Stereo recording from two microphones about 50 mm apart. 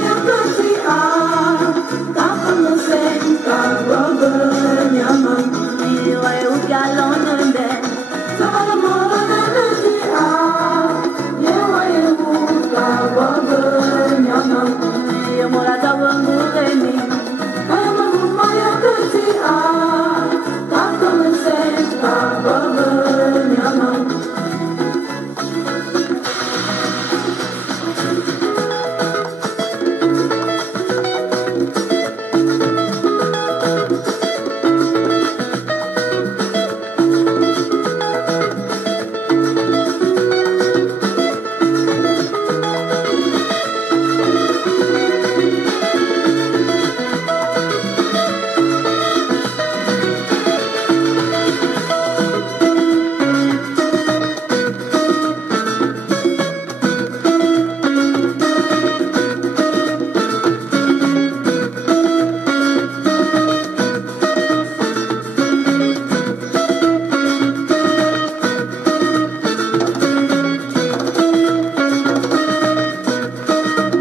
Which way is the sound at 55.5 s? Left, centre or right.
Left.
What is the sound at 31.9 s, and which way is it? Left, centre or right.
Music, left.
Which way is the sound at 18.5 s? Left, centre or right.
Left.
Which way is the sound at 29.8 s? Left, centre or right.
Left.